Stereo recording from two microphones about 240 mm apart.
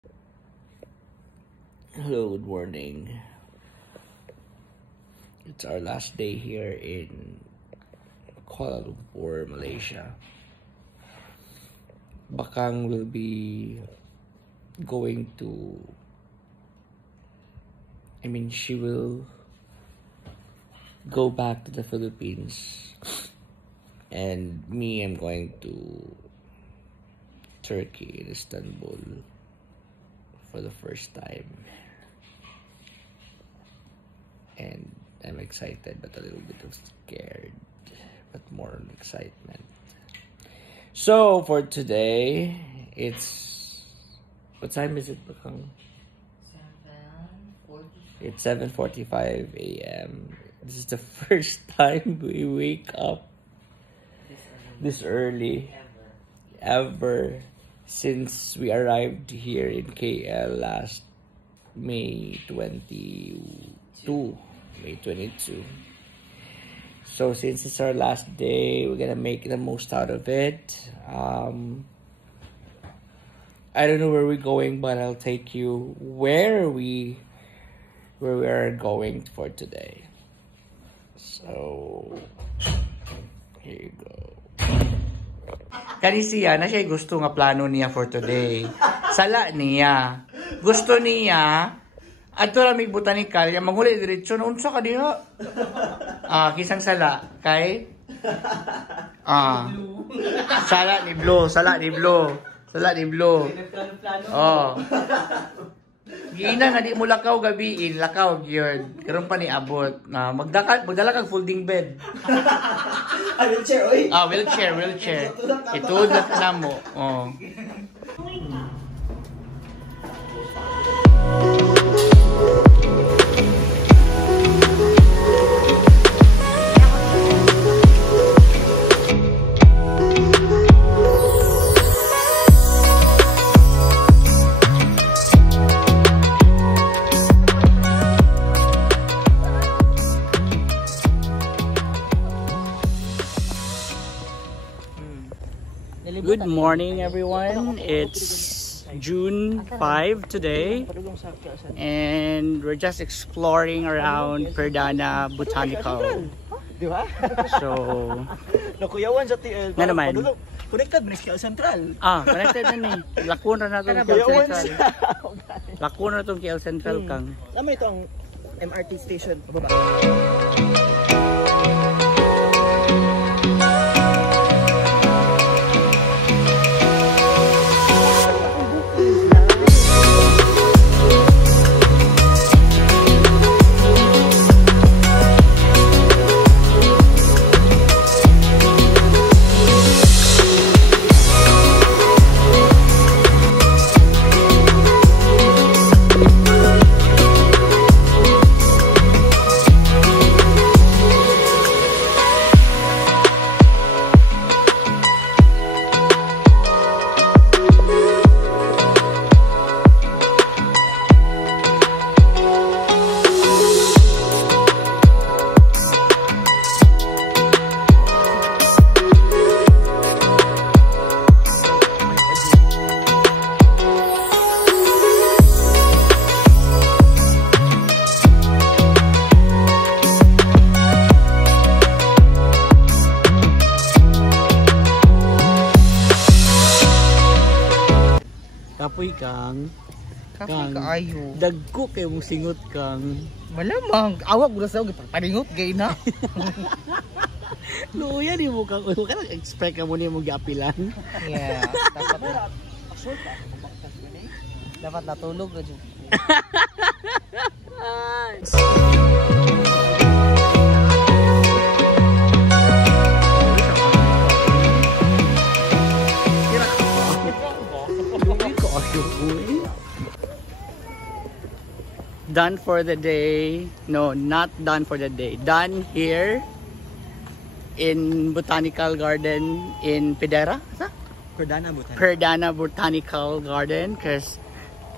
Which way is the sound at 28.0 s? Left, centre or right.
Right.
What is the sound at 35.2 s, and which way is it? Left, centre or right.
Speech, centre.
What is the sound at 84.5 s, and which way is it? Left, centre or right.
Door, centre.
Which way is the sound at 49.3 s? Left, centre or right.
Right.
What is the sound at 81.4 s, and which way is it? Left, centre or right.
Speech, centre.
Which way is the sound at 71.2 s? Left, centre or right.
Centre.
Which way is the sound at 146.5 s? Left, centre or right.
Centre.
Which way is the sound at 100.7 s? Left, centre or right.
Centre.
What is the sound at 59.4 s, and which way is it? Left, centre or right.
Speech, centre.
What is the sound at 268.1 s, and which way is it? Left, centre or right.
Music, centre.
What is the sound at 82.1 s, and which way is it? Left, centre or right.
Music, centre.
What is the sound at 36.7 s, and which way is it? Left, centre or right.
Speech, right.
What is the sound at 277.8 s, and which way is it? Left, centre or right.
Speech, centre.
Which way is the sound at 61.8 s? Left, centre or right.
Centre.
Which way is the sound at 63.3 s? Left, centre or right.
Centre.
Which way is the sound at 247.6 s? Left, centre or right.
Centre.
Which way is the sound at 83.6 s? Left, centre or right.
Right.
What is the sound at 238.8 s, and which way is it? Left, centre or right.
Speech, centre.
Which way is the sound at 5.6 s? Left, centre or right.
Centre.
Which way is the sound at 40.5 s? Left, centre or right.
Centre.